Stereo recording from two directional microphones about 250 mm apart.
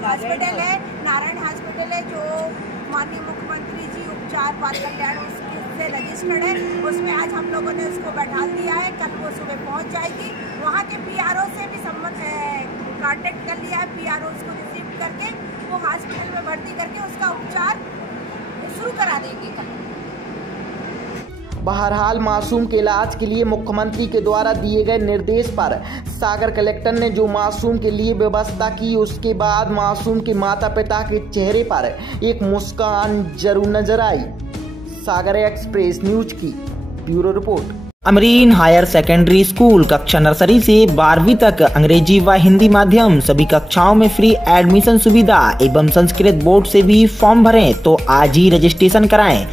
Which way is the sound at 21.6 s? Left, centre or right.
Centre.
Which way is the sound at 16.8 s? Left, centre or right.
Centre.